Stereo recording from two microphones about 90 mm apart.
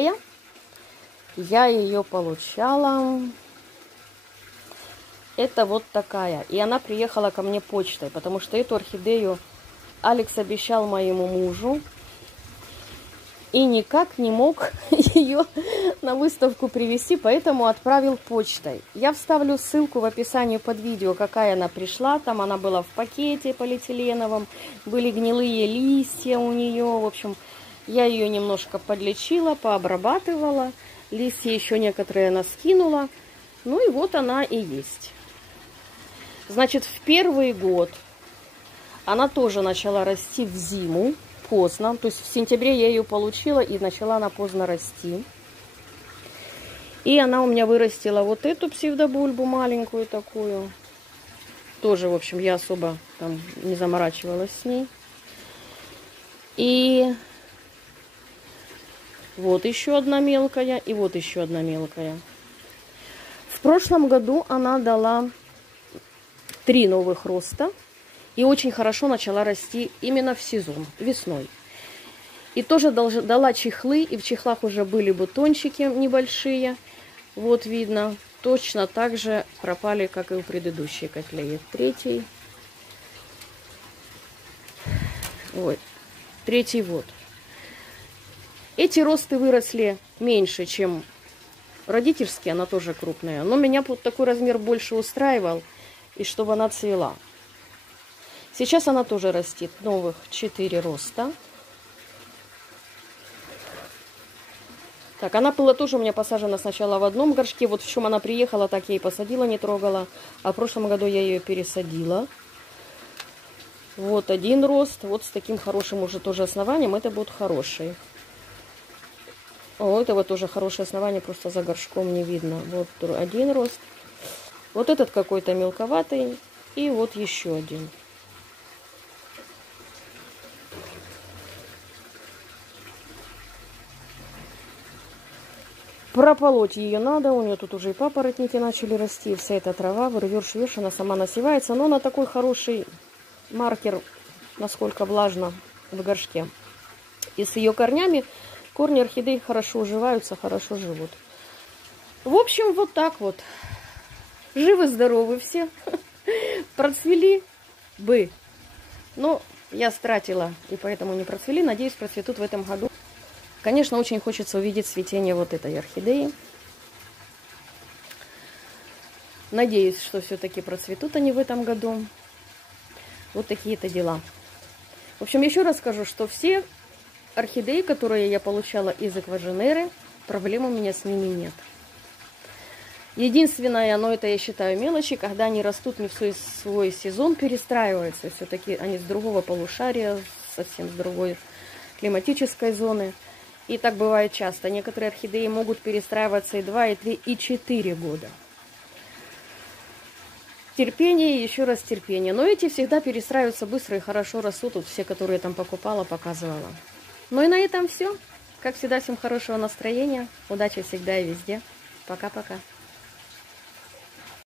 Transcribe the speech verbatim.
Я ее получала. Это вот такая. И она приехала ко мне почтой, потому что эту орхидею Алекс обещал моему мужу. И никак не мог ее на выставку привезти, поэтому отправил почтой. Я вставлю ссылку в описании под видео, какая она пришла. Там она была в пакете полиэтиленовом. Были гнилые листья у нее. В общем, я ее немножко подлечила, пообрабатывала. Листья еще некоторые она скинула. Ну и вот она и есть. Значит, в первый год она тоже начала расти в зиму. Поздно, то есть в сентябре я ее получила, и начала она поздно расти. И она у меня вырастила вот эту псевдобульбу маленькую такую. Тоже, в общем, я особо там не заморачивалась с ней. И вот еще одна мелкая, и вот еще одна мелкая. В прошлом году она дала три новых роста. И очень хорошо начала расти именно в сезон, весной. И тоже дала чехлы, и в чехлах уже были бутончики небольшие. Вот видно, точно так же пропали, как и у предыдущей котлеи. Третий. Вот. Третий вот. Эти росты выросли меньше, чем родительские, она тоже крупная. Но меня вот такой размер больше устраивал, и чтобы она цвела. Сейчас она тоже растет. Новых четыре роста. Так, она была тоже у меня посажена сначала в одном горшке. Вот в чем она приехала, так я и посадила, не трогала. А в прошлом году я ее пересадила. Вот один рост. Вот с таким хорошим уже тоже основанием. Это будет хороший. О, этого тоже хорошее основание. Просто за горшком не видно. Вот один рост. Вот этот какой-то мелковатый. И вот еще один. Прополоть ее надо, у нее тут уже и папоротники начали расти, вся эта трава, вырвешь, вешь, она сама насевается, но она такой хороший маркер, насколько влажно в горшке. И с ее корнями, корни орхидей хорошо уживаются, хорошо живут. В общем, вот так вот. Живы-здоровы все, процвели бы, но я стратила, и поэтому не процвели, надеюсь, процветут в этом году. Конечно, очень хочется увидеть цветение вот этой орхидеи. Надеюсь, что все-таки процветут они в этом году. Вот такие-то дела. В общем, еще раз скажу, что все орхидеи, которые я получала из Экваженеры, проблем у меня с ними нет. Единственное, но это я считаю мелочи, когда они растут не в свой, свой сезон, перестраиваются. Все-таки они с другого полушария, совсем с другой климатической зоны. И так бывает часто. Некоторые орхидеи могут перестраиваться и два, и три, и четыре года. Терпение и еще раз терпение. Но эти всегда перестраиваются быстро и хорошо растут. Вот все, которые я там покупала, показывала. Ну и на этом все. Как всегда, всем хорошего настроения. Удачи всегда и везде. Пока-пока.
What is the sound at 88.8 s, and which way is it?
Speech, 5° left (ahead or behind).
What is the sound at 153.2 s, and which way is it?
Speech, centre (ahead or behind).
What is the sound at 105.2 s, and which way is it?
Speech, 10° left (ahead or behind).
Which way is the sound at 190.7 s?
10° left (ahead or behind).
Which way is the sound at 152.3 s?
20° left (ahead or behind).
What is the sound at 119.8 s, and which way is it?
Speech, 10° left (ahead or behind).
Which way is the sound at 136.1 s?
25° left (ahead or behind).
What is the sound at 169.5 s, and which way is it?
Speech, 15° left (ahead or behind).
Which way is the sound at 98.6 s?
5° left (ahead or behind).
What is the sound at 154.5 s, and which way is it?
Speech, 15° left (ahead or behind).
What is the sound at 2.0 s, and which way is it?
Speech, 25° left (ahead or behind).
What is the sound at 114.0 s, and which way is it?
Speech, 15° left (ahead or behind).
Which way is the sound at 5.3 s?
20° left (ahead or behind).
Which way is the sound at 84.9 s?
25° left (ahead or behind).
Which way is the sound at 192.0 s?
15° left (ahead or behind).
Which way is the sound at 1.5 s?
35° left (ahead or behind).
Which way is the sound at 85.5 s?
10° left (ahead or behind).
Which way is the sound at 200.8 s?
15° left (ahead or behind).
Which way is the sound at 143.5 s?
20° left (ahead or behind).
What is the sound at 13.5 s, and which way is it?
A woman's voice, 40° left (ahead or behind).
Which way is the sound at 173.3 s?
20° left (ahead or behind).